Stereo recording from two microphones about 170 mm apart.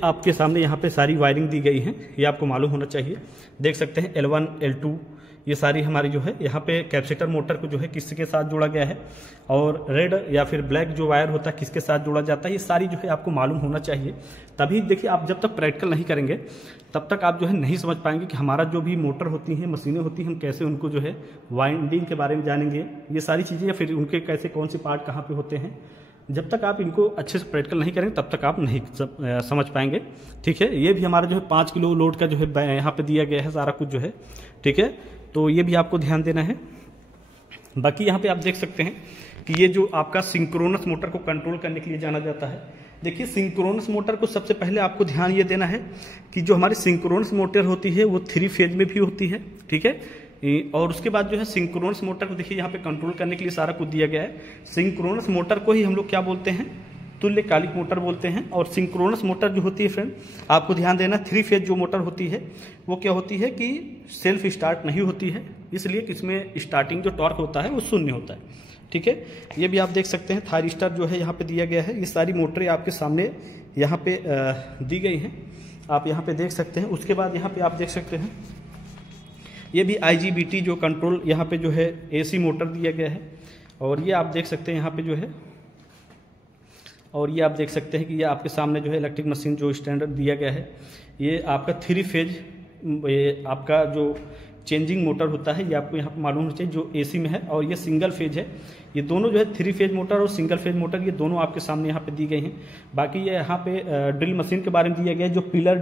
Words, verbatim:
आपके सामने यहाँ पे सारी वायरिंग दी गई है, ये आपको मालूम होना चाहिए। देख सकते हैं एल वन एल टू ये सारी हमारी जो है यहाँ पे कैपेसिटर मोटर को जो है किसके साथ जोड़ा गया है और रेड या फिर ब्लैक जो वायर होता है किसके साथ जोड़ा जाता है, ये सारी जो है आपको मालूम होना चाहिए। तभी देखिए आप जब तक प्रैक्टिकल नहीं करेंगे तब तक आप जो है नहीं समझ पाएंगे कि हमारा जो भी मोटर होती हैं, मशीनें होती हैं, हम कैसे उनको जो है वाइंडिंग के बारे में जानेंगे, ये सारी चीज़ें, या फिर उनके कैसे कौन से पार्ट कहाँ पे होते हैं। जब तक आप इनको अच्छे से प्रैक्टिकल नहीं करेंगे तब तक आप नहीं समझ पाएंगे। ठीक है, ये भी हमारा जो है पाँच किलो लोड का जो है यहाँ पे दिया गया है सारा कुछ जो है। ठीक है, तो ये भी आपको ध्यान देना है। बाकी यहाँ पे आप देख सकते हैं कि ये जो आपका सिंक्रोनस मोटर को कंट्रोल करने के लिए जाना जाता है। देखिए सिंक्रोनस मोटर को सबसे पहले आपको ध्यान ये देना है कि जो हमारी सिंक्रोनस मोटर होती है वो थ्री फेज में भी होती है। ठीक है, और उसके बाद जो है सिंक्रोनस मोटर को देखिए यहाँ पे कंट्रोल करने के लिए सारा कुछ दिया गया है। सिंक्रोनस मोटर को ही हम लोग क्या बोलते हैं, तुल्यकालिक मोटर बोलते हैं। और सिंक्रोनस मोटर जो होती है फ्रेंड, आपको ध्यान देना, थ्री फेज जो मोटर होती है वो क्या होती है कि सेल्फ स्टार्ट नहीं होती है, इसलिए कि इसमें स्टार्टिंग जो टॉर्क होता है वो शून्य होता है। ठीक है, ये भी आप देख सकते हैं थायरिस्टर जो है यहाँ पे दिया गया है। ये सारी मोटरें आपके सामने यहाँ पे दी गई हैं, आप यहाँ पे देख सकते हैं। उसके बाद यहाँ पे आप देख सकते हैं ये भी आई जी बी टी जो कंट्रोल यहाँ पे जो है ए सी मोटर दिया गया है। और ये आप देख सकते हैं यहाँ पे जो है, और ये आप देख सकते हैं कि ये आपके सामने जो है इलेक्ट्रिक मशीन जो स्टैंडर्ड दिया गया है, ये आपका थ्री फेज, ये आपका जो चेंजिंग मोटर होता है ये आपको यहाँ पर मालूम होना चाहिए, जो एसी में है। और ये सिंगल फेज है, ये दोनों जो है थ्री फेज मोटर और सिंगल फेज मोटर ये दोनों आपके सामने यहाँ पे दी गई हैं। बाकी ये यहाँ पे ड्रिल मशीन के बारे में दिया गया है, जो पिलर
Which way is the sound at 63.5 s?
15° left (ahead or behind).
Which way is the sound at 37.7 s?
15° right (ahead or behind).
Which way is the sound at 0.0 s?
10° right (ahead or behind).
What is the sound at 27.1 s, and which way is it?
A man's voice, centre (ahead or behind).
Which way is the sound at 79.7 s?
10° left (ahead or behind).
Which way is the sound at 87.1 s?
Centre (ahead or behind).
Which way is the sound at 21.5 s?
10° right (ahead or behind).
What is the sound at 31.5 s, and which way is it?
Speech, 35° right (ahead or behind).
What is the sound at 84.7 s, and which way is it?
A man's voice, centre (ahead or behind).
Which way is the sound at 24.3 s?
15° right (ahead or behind).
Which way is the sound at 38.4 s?
Centre (ahead or behind).